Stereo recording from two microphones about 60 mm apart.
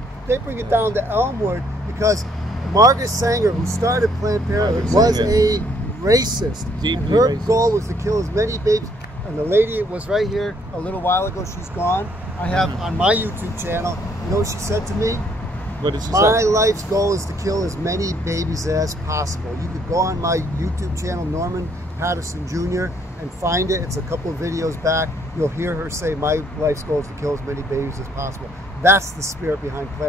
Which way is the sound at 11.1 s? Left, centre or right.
Left.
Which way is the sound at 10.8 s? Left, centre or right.
Left.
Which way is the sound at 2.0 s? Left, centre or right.
Right.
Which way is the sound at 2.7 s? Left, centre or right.
Right.